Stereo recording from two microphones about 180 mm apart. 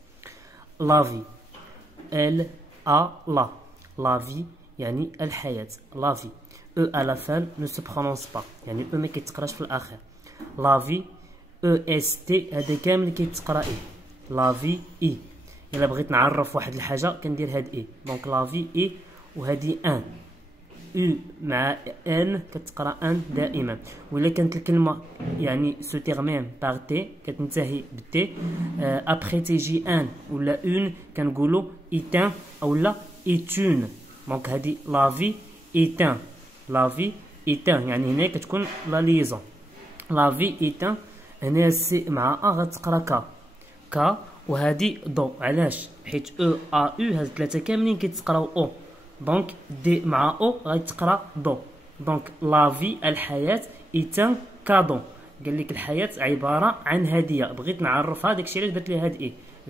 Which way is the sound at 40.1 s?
10° right (ahead or behind).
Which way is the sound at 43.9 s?
Centre (ahead or behind).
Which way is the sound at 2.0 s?
20° right (ahead or behind).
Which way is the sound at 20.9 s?
15° right (ahead or behind).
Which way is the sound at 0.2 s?
15° right (ahead or behind).